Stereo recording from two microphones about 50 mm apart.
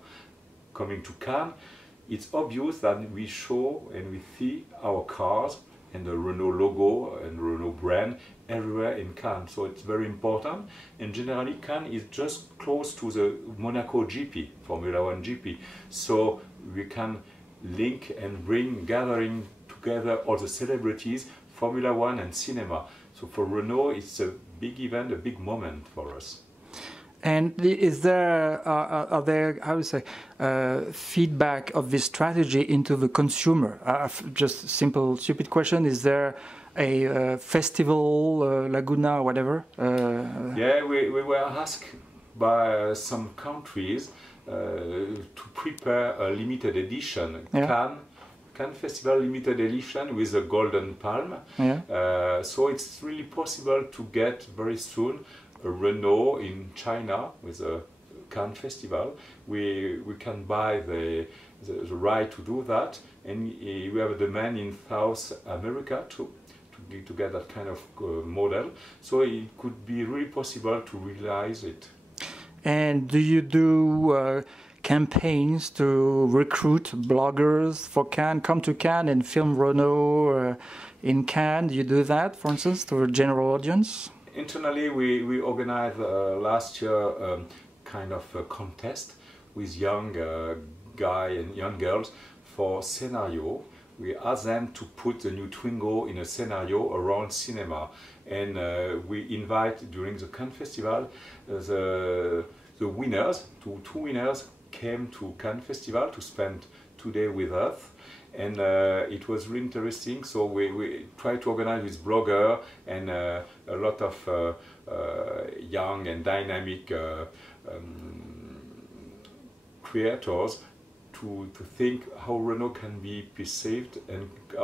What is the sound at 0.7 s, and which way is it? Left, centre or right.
Speech, centre.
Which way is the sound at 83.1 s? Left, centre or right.
Centre.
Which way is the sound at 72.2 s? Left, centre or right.
Centre.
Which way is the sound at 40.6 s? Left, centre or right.
Centre.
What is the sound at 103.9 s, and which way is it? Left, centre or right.
Speech, centre.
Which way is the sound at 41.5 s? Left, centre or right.
Centre.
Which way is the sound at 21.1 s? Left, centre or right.
Centre.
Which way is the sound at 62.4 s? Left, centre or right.
Centre.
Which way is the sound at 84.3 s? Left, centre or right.
Centre.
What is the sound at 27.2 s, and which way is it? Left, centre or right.
Speech, centre.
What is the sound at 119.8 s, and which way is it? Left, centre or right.
Speech, centre.